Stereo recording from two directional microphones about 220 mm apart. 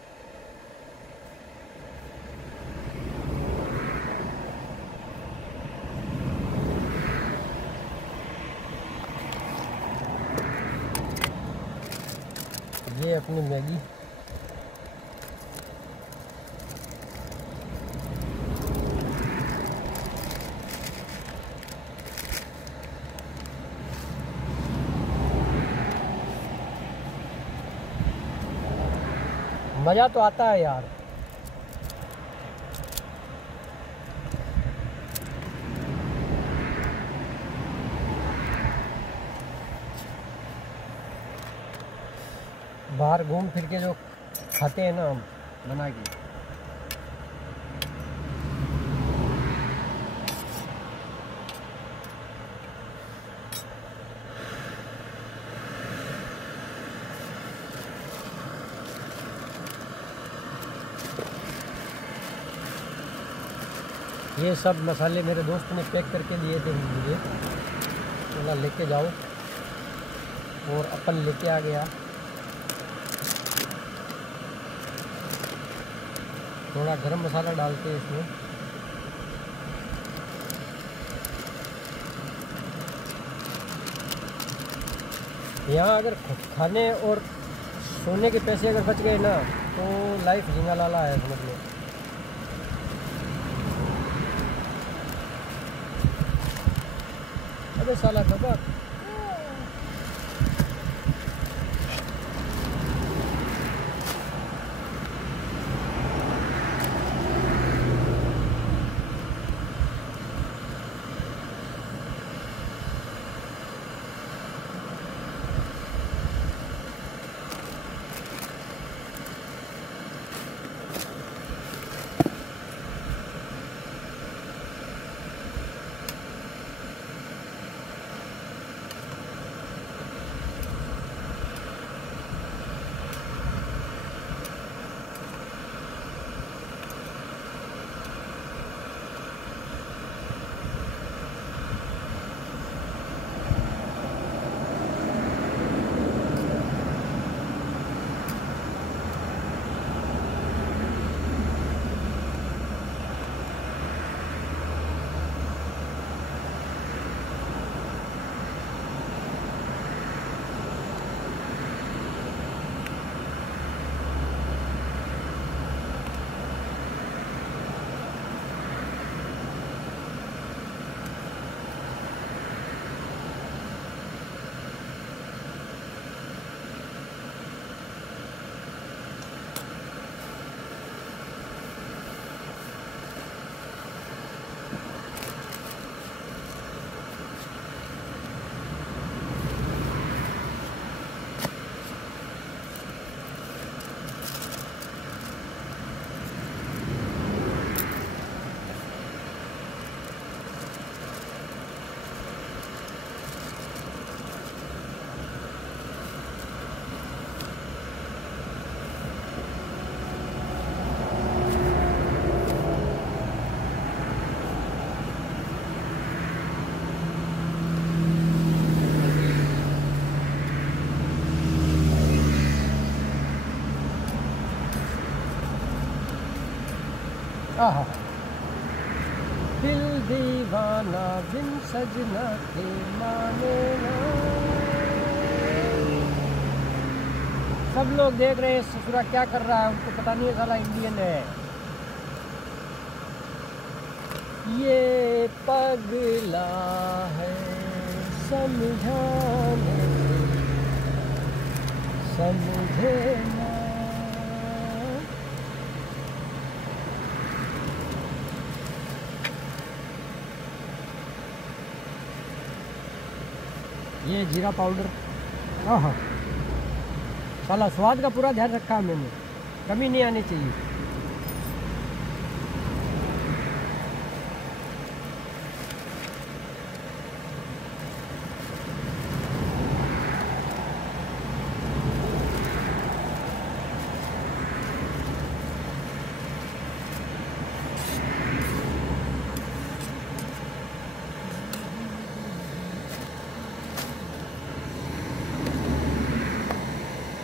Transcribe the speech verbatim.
ये अपनी मैगी मज़ा तो आता है यार। बाहर घूम फिर के जो खाते हैं ना हम बना के, ये सब मसाले मेरे दोस्त ने पैक करके दिए थे मुझे, बोला लेके जाओ, और अपन लेके आ गया। थोड़ा गरम मसाला डालते हैं इसमें, यहाँ अगर खाने और सोने के पैसे अगर बच गए ना तो लाइफ झींगा लाला है समझ लो। अबे साला बाबा, आहा दिल दीवाना बिन सजना के माने ना। सब लोग देख रहे हैं ससुरा क्या कर रहा है, उनको पता नहीं है साला इंडियन है। ये पगला है समझाने समझे ना। ये जीरा पाउडर, हाँ साला स्वाद का पूरा ध्यान रखा है मैंने, कमी नहीं आनी चाहिए।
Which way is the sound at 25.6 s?
50° right (ahead or behind).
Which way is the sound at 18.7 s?
30° right (ahead or behind).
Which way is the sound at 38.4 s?
45° right (ahead or behind).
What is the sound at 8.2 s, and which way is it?
Vehicle, 30° right (ahead or behind).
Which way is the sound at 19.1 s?
50° right (ahead or behind).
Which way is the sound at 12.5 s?
10° left (ahead or behind).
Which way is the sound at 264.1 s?
15° left (ahead or behind).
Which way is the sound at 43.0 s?
15° left (ahead or behind).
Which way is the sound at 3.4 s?
45° right (ahead or behind).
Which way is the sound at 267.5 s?
10° left (ahead or behind).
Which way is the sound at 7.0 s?
45° right (ahead or behind).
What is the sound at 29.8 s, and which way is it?
Speech, 15° left (ahead or behind).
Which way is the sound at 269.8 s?
15° left (ahead or behind).